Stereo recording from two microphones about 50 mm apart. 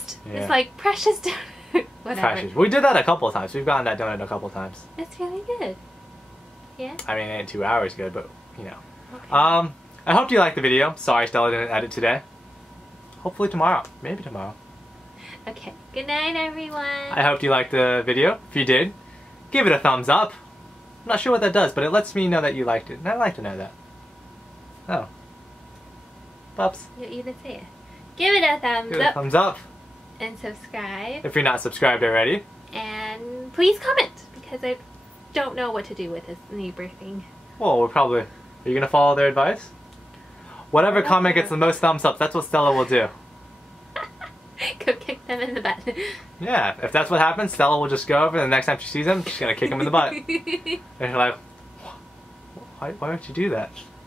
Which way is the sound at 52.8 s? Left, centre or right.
Left.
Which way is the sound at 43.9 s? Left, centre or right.
Centre.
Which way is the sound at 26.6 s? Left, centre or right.
Left.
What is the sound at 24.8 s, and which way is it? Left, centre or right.
Speech, centre.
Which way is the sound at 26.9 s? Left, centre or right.
Centre.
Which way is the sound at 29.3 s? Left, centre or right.
Left.